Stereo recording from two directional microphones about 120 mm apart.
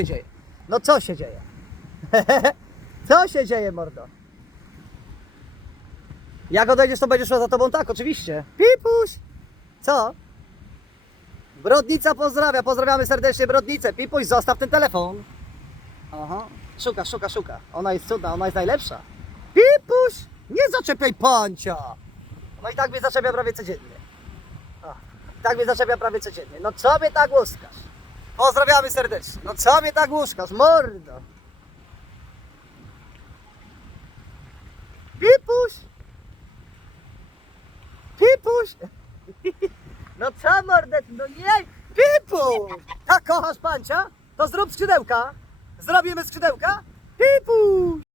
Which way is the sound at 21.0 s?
35° right (ahead or behind).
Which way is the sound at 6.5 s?
30° right (ahead or behind).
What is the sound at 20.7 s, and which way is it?
Speech, 15° right (ahead or behind).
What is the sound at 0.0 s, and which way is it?
Speech, 35° right (ahead or behind).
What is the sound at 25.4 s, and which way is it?
Speech, 25° right (ahead or behind).